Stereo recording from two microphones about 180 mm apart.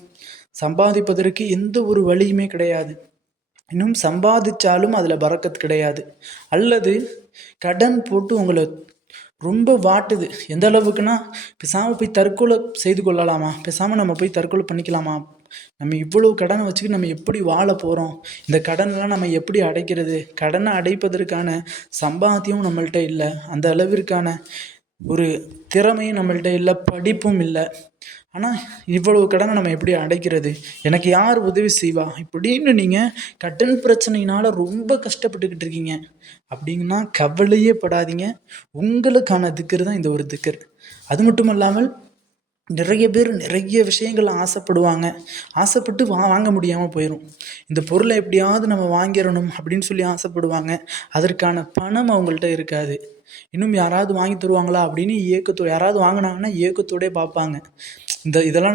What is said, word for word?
சம்பாதிப்பதற்கு எந்த ஒரு வழியுமே கிடையாது. இன்னும் சம்பாதிச்சாலும் அதில் பரக்கத் கிடையாது. அல்லது கடன் போட்டு உங்களை ரொம்ப வாட்டுது. எந்த அளவுக்குன்னா, பேசாமல் போய் தற்கொலை செய்து கொள்ளலாமா, பேசாமல் நம்ம போய் தற்கொலை பண்ணிக்கலாமா, நம்ம இவ்வளோ கடனை வச்சுக்கிட்டு நம்ம எப்படி வாழ போகிறோம், இந்த கடனெலாம் நம்ம எப்படி அடைக்கிறது, கடனை அடைப்பதற்கான சம்பாத்தியம் நம்மள்கிட்ட இல்லை, அந்த அளவிற்கான ஒரு திறமையும் நம்மள்கிட்ட இல்லை, படிப்பும் இல்லை. ஆனால் இவ்வளவு கடனை நம்ம எப்படி அடைக்கிறது, எனக்கு யார் உதவி செய்வா இப்படின்னு நீங்கள் கடன் பிரச்சனையினால் ரொம்ப கஷ்டப்பட்டுக்கிட்டு இருக்கீங்க அப்படிங்கன்னா கவலையே படாதீங்க. உங்களுக்கான திக்கர் தான் இந்த ஒரு திக்கர். அது மட்டும் இல்லாமல் நிறைய பேர் நிறைய விஷயங்கள் ஆசைப்படுவாங்க, ஆசைப்பட்டு வா வாங்க முடியாமல் போயிடும். இந்த பொருளை எப்படியாவது நம்ம வாங்கிடணும் அப்படின்னு சொல்லி ஆசைப்படுவாங்க. அதற்கான பணம் அவங்கள்ட்ட இருக்காது. இன்னும் யாராவது வாங்கி தருவாங்களா அப்படின்னு ஏக்கத்தோடு, யாராவது வாங்கினாங்கன்னா ஏக்கத்தோடே பார்ப்பாங்க. இந்த இதெல்லாம்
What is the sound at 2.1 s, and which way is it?
Speech, 60° right (ahead or behind).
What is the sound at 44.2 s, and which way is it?
Speech, 40° right (ahead or behind).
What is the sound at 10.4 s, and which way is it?
Speech, 55° right (ahead or behind).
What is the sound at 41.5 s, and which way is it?
Speech, 45° right (ahead or behind).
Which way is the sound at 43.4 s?
45° right (ahead or behind).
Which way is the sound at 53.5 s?
45° right (ahead or behind).